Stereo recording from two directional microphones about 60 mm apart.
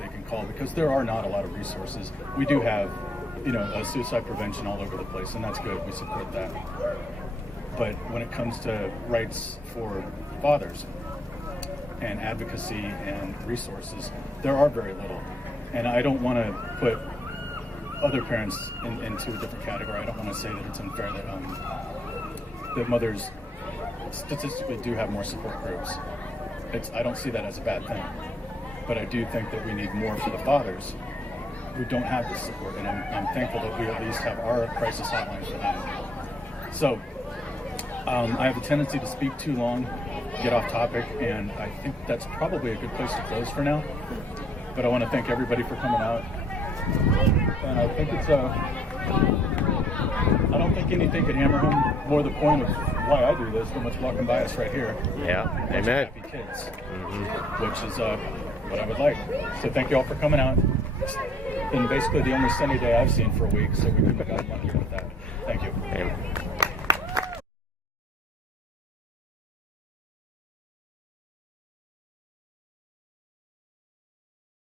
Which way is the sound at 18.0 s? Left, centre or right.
Left.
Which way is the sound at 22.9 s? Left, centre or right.
Left.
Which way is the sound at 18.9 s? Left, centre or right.
Left.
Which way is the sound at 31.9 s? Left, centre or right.
Left.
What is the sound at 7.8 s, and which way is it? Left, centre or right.
Speech, centre.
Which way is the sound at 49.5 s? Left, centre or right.
Left.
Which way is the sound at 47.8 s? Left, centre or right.
Centre.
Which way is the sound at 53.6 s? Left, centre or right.
Left.